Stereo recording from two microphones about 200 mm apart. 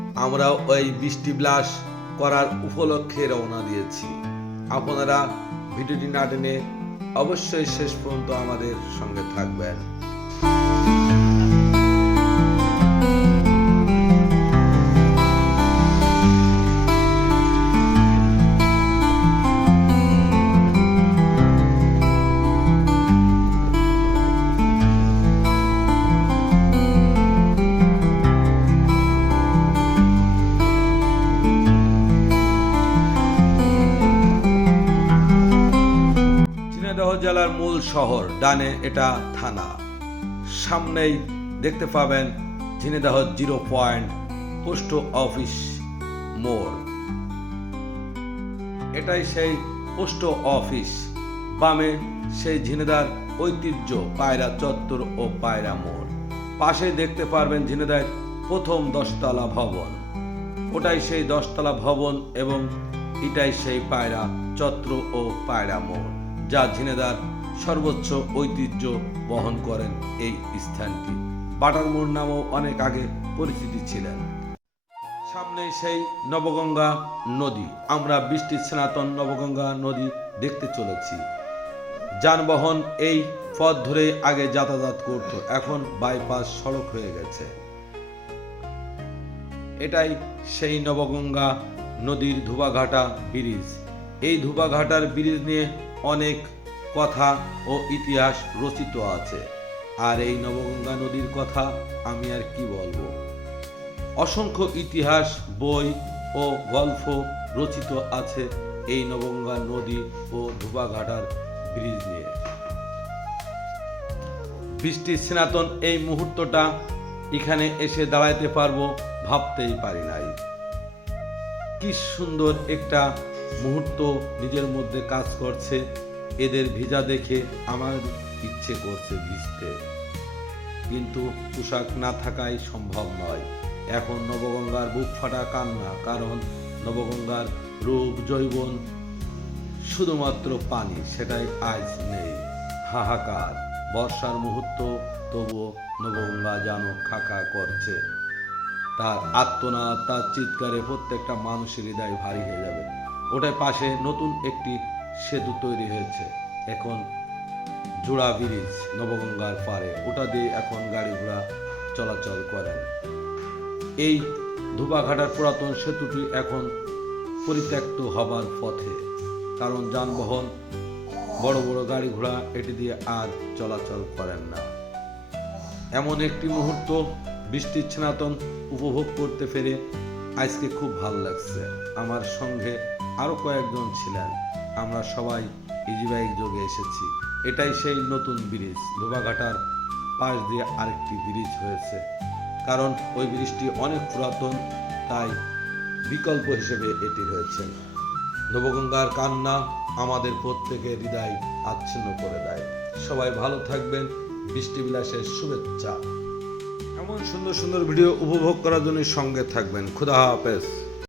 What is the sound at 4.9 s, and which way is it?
Speech, 15° left (ahead or behind).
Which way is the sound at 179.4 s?
10° left (ahead or behind).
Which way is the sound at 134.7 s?
10° left (ahead or behind).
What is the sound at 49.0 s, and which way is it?
Speech, 10° left (ahead or behind).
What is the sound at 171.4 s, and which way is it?
Speech, 10° left (ahead or behind).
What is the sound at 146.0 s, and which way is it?
Speech, 5° left (ahead or behind).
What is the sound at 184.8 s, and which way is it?
Speech, 15° left (ahead or behind).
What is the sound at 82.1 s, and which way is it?
Speech, 15° left (ahead or behind).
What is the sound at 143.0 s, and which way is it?
Speech, 10° left (ahead or behind).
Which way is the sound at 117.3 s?
10° left (ahead or behind).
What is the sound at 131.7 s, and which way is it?
Speech, 10° left (ahead or behind).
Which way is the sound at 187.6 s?
10° left (ahead or behind).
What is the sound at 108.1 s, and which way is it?
Speech, 10° left (ahead or behind).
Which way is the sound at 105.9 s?
Centre (ahead or behind).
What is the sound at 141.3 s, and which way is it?
Speech, 10° left (ahead or behind).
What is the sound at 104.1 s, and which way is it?
Speech, 10° left (ahead or behind).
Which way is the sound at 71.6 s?
10° left (ahead or behind).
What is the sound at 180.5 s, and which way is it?
Speech, centre (ahead or behind).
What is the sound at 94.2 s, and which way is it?
Speech, 10° left (ahead or behind).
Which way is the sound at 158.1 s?
10° left (ahead or behind).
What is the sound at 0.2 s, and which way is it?
Speech, 15° left (ahead or behind).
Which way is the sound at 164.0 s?
10° left (ahead or behind).